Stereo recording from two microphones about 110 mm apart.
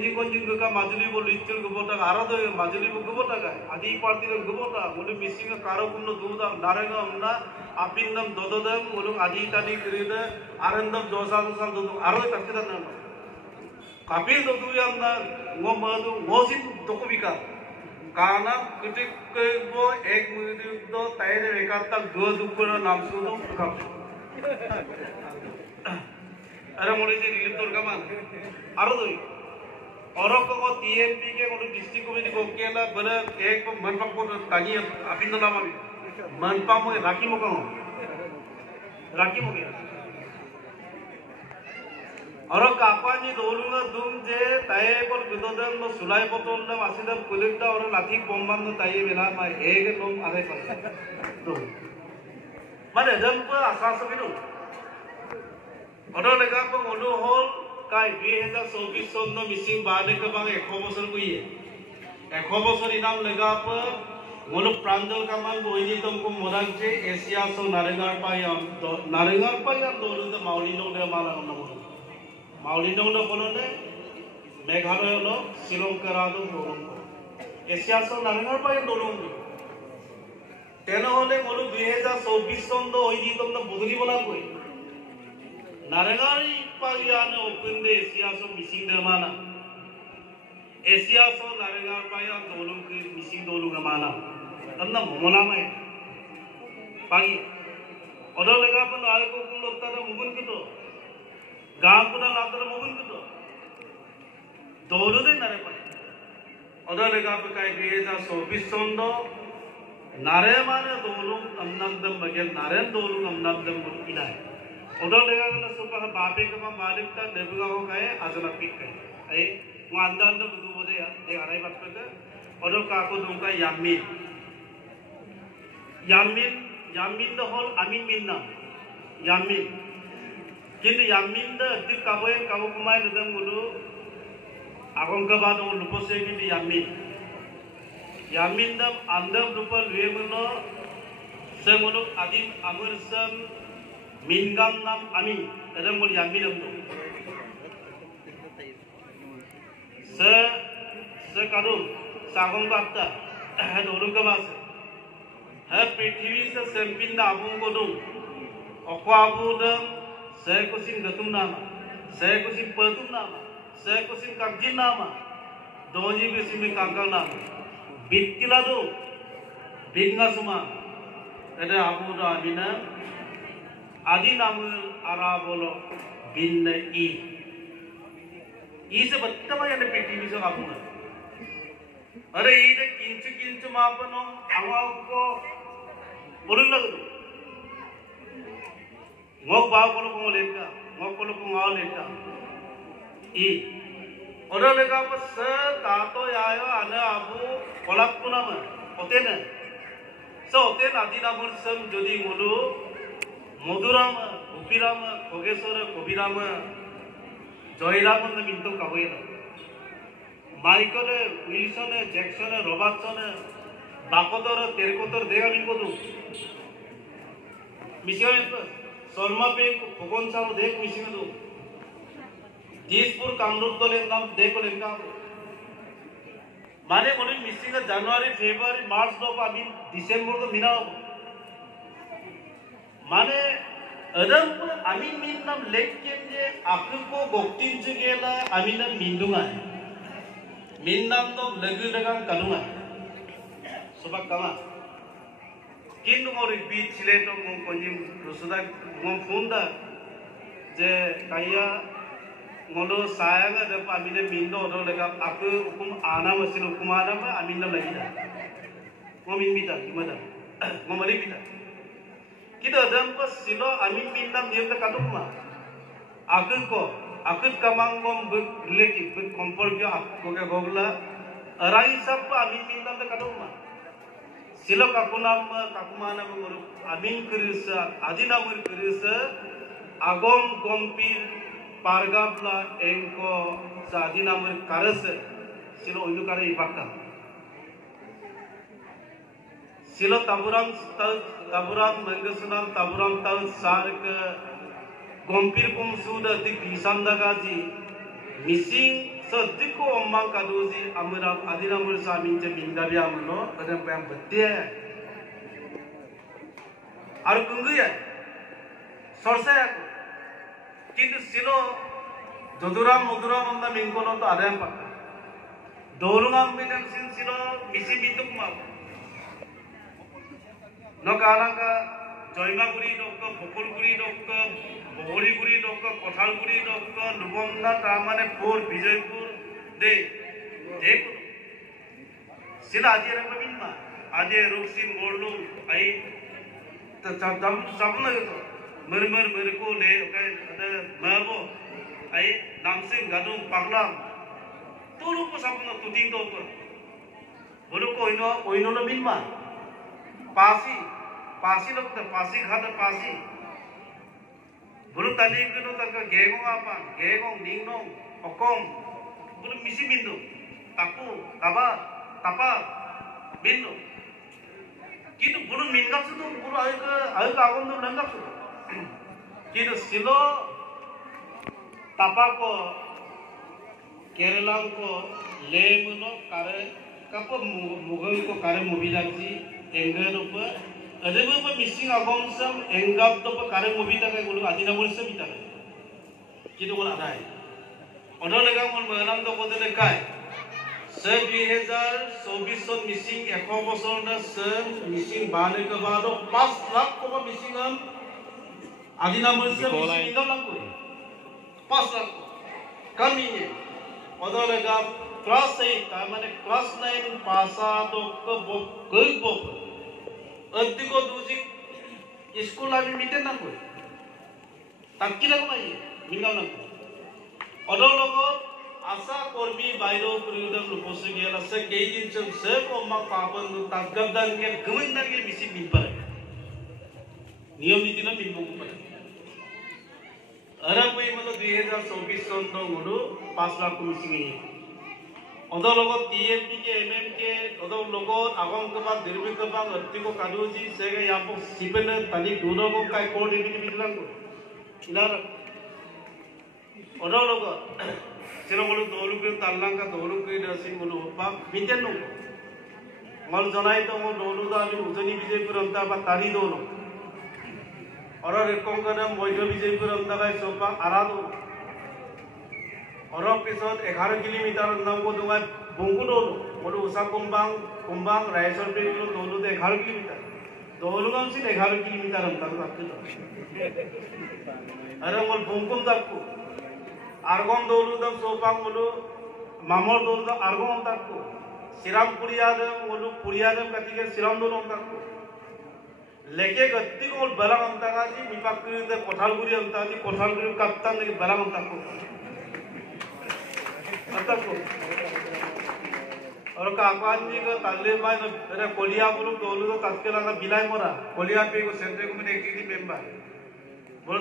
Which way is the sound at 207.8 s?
10° left (ahead or behind).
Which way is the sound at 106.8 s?
20° left (ahead or behind).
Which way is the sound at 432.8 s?
10° left (ahead or behind).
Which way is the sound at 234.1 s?
15° left (ahead or behind).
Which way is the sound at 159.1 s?
15° left (ahead or behind).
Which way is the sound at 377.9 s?
Centre (ahead or behind).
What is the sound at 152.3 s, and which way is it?
A man's voice, 15° left (ahead or behind).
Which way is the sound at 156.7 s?
15° left (ahead or behind).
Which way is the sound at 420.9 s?
5° left (ahead or behind).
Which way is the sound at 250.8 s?
5° left (ahead or behind).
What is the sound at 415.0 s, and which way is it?
A man's voice, centre (ahead or behind).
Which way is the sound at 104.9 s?
20° left (ahead or behind).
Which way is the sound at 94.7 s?
15° left (ahead or behind).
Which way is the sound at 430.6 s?
30° left (ahead or behind).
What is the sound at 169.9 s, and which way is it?
A man's voice, 15° left (ahead or behind).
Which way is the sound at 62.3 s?
10° left (ahead or behind).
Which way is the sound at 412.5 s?
5° left (ahead or behind).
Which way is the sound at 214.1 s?
10° left (ahead or behind).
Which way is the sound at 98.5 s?
15° left (ahead or behind).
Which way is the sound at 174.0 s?
10° left (ahead or behind).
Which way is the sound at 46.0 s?
10° left (ahead or behind).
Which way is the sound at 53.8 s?
5° left (ahead or behind).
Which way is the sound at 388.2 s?
5° left (ahead or behind).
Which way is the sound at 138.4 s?
15° left (ahead or behind).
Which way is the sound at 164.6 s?
15° left (ahead or behind).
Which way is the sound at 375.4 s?
5° right (ahead or behind).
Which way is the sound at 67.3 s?
5° right (ahead or behind).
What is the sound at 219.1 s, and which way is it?
A man's voice, 20° left (ahead or behind).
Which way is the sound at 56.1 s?
5° left (ahead or behind).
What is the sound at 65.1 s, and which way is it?
A man's voice, 5° right (ahead or behind).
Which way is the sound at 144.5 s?
15° left (ahead or behind).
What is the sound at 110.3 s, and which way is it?
A man's voice, 15° left (ahead or behind).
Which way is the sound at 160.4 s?
15° left (ahead or behind).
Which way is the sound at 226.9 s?
15° left (ahead or behind).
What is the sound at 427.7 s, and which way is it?
A man's voice, 5° left (ahead or behind).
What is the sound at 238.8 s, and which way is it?
Speech, 5° right (ahead or behind).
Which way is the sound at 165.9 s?
15° left (ahead or behind).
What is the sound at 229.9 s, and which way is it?
A man's voice, 15° left (ahead or behind).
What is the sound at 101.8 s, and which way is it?
A man's voice, 10° left (ahead or behind).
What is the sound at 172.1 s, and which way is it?
A man's voice, 15° left (ahead or behind).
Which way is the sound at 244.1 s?
20° left (ahead or behind).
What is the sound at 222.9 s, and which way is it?
A man's voice, 15° left (ahead or behind).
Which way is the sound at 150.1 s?
15° left (ahead or behind).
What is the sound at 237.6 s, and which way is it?
Speech, 25° left (ahead or behind).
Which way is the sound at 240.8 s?
15° right (ahead or behind).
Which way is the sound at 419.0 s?
5° left (ahead or behind).